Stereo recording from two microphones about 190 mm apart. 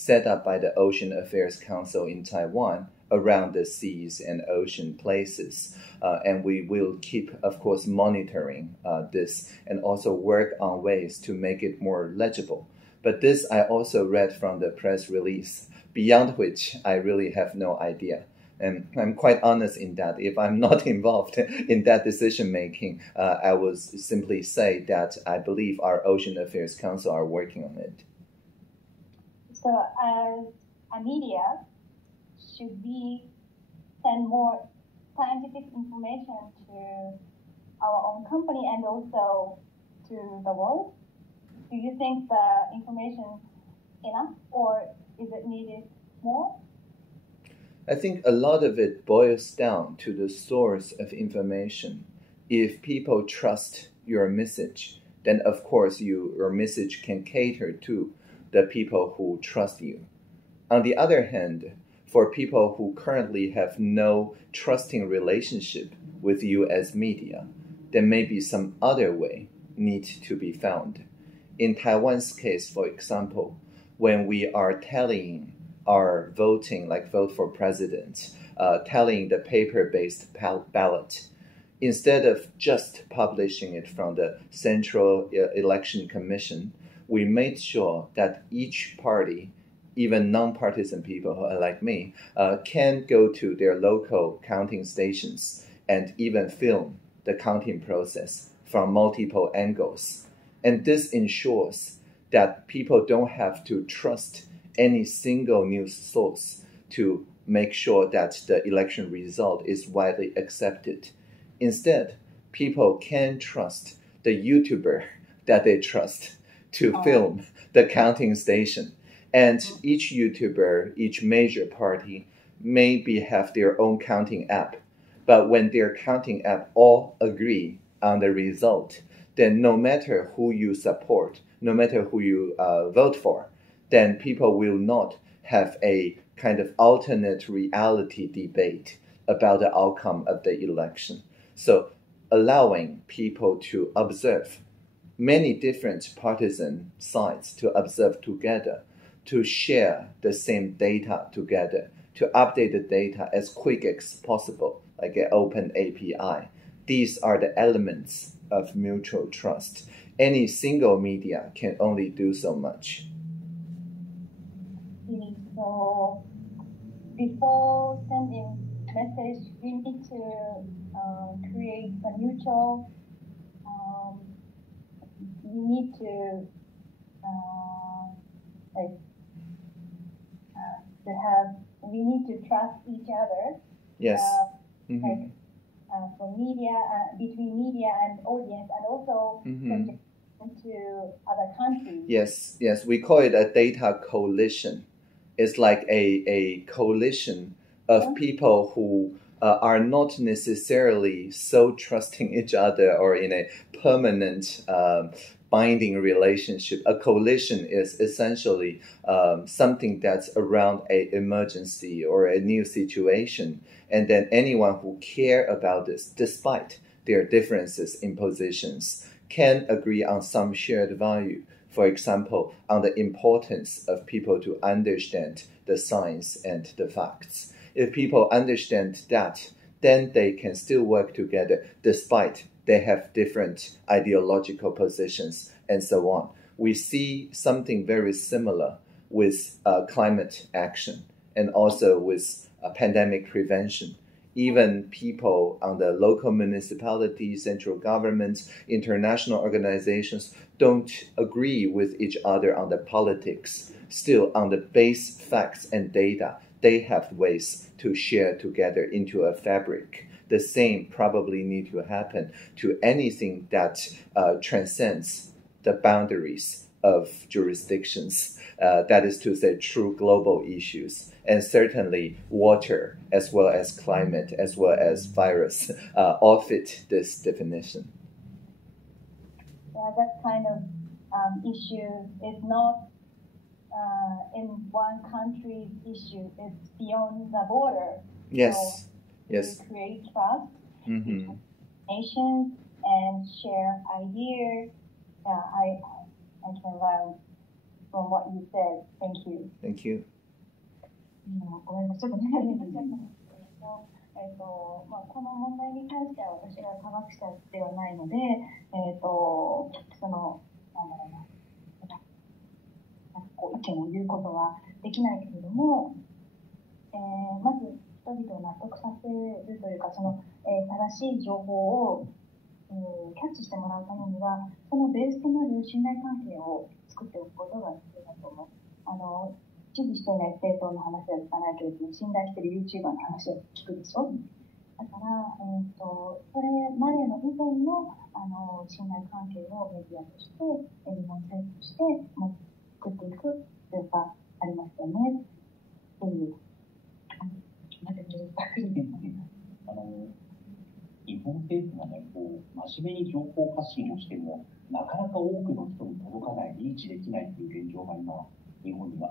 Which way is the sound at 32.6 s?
35° left (ahead or behind).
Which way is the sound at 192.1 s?
5° left (ahead or behind).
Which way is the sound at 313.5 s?
40° left (ahead or behind).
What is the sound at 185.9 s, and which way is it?
Speech, 35° left (ahead or behind).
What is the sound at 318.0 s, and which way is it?
Speech, 30° left (ahead or behind).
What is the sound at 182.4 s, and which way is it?
Speech, 35° left (ahead or behind).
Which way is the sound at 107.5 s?
5° left (ahead or behind).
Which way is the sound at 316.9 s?
30° left (ahead or behind).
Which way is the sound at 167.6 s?
35° left (ahead or behind).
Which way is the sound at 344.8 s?
30° left (ahead or behind).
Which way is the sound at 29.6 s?
35° left (ahead or behind).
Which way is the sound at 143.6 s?
Centre (ahead or behind).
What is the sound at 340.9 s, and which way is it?
A man's voice, 35° left (ahead or behind).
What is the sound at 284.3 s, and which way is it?
A woman's voice, 35° left (ahead or behind).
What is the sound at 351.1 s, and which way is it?
A man's voice, 40° left (ahead or behind).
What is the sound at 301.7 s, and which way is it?
A woman's voice, 35° left (ahead or behind).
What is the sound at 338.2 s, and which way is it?
A man's voice, 35° left (ahead or behind).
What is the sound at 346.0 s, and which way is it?
A man's voice, 35° left (ahead or behind).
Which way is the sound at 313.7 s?
30° left (ahead or behind).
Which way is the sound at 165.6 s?
35° left (ahead or behind).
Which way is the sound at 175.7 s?
35° left (ahead or behind).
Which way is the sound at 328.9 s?
35° left (ahead or behind).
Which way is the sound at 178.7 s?
30° left (ahead or behind).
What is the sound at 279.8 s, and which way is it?
A woman's voice, 30° left (ahead or behind).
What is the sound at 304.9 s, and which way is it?
A woman's voice, 40° left (ahead or behind).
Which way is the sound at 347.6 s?
35° left (ahead or behind).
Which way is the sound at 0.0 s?
5° left (ahead or behind).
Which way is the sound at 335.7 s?
30° left (ahead or behind).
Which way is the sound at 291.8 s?
35° left (ahead or behind).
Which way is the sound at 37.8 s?
30° left (ahead or behind).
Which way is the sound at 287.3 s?
35° left (ahead or behind).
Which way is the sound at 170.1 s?
25° left (ahead or behind).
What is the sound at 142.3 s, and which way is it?
Speech, 5° left (ahead or behind).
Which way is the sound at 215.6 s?
5° left (ahead or behind).